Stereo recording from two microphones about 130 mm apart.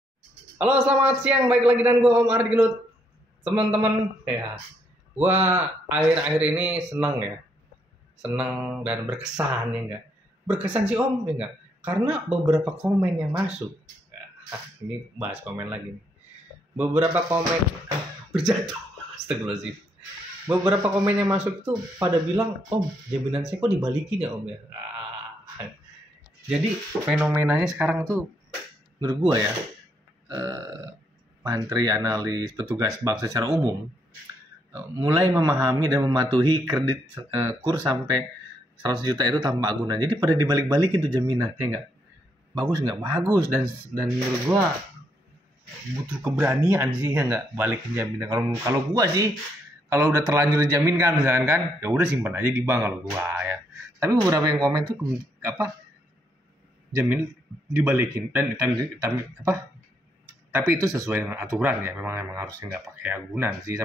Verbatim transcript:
Halo, selamat siang, baik lagi dan gue Om Ardi Gelut. Teman-teman, ya, gue akhir-akhir ini seneng ya, seneng dan berkesan ya enggak? Berkesan sih Om, ya enggak? Karena beberapa komen yang masuk, ya, ini bahas komen lagi nih. Beberapa komen ah, berjatuh, astagfirullahaladzim. Beberapa komen yang masuk itu pada bilang, Om, jaminan saya kok dibalikin ya Om ya? Ah, jadi fenomenanya sekarang tuh menurut gue ya, Uh, mantri, analis, petugas bank secara umum uh, mulai memahami dan mematuhi kredit uh, kurs sampai seratus juta itu tanpa agunan. Jadi pada dibalik-balikin tuh jaminannya, enggak? Bagus enggak? Bagus. Dan dan menurut gua butuh keberanian sih ya enggak balikin jaminan. Kalau kalau gua sih kalau udah terlanjur dijaminkan misalkan kan, ya udah simpan aja di bank kalau gua ya. Tapi beberapa yang komen tuh apa? Jamin dibalikin dan tapi apa? Tapi itu sesuai dengan aturan ya, memang memang harusnya nggak pakai agunan sih.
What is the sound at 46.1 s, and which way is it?
Speech, 10° right (ahead or behind).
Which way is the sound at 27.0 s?
10° right (ahead or behind).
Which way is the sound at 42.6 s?
30° right (ahead or behind).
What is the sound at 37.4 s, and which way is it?
Speech, 25° right (ahead or behind).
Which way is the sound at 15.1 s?
10° right (ahead or behind).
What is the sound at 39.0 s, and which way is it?
Speech, 30° right (ahead or behind).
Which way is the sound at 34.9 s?
25° right (ahead or behind).